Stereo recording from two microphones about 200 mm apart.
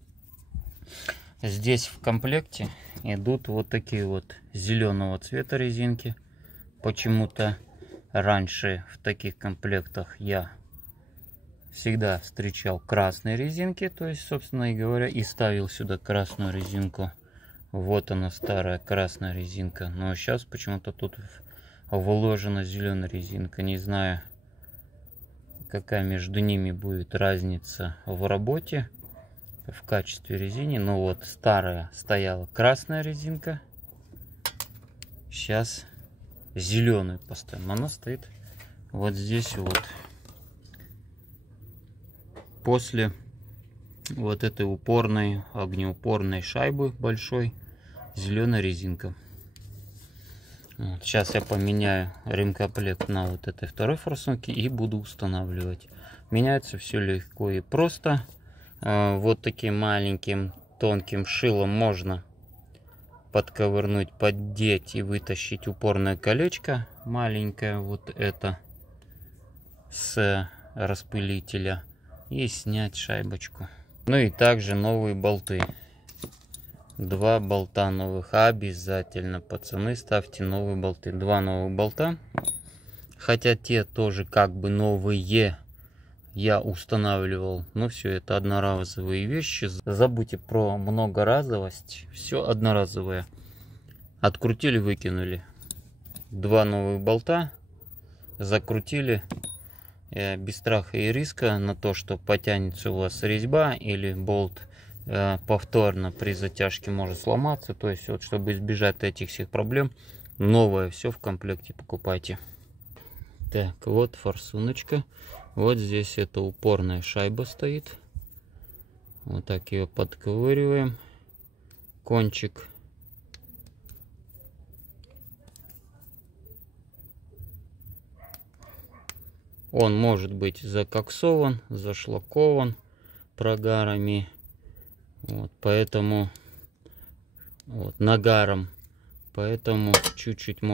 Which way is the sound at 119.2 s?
30° right (ahead or behind).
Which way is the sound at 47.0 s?
Centre (ahead or behind).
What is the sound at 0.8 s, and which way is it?
Speech, centre (ahead or behind).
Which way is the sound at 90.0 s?
15° left (ahead or behind).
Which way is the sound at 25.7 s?
5° right (ahead or behind).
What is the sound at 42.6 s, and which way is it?
Speech, centre (ahead or behind).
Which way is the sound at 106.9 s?
10° right (ahead or behind).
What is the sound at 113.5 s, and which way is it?
Speech, 30° right (ahead or behind).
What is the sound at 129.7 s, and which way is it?
Speech, 30° right (ahead or behind).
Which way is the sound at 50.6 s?
Centre (ahead or behind).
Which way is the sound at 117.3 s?
30° right (ahead or behind).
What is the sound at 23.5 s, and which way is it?
Speech, 5° right (ahead or behind).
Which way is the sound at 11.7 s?
10° right (ahead or behind).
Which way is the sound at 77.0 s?
Centre (ahead or behind).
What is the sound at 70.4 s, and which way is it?
Speech, centre (ahead or behind).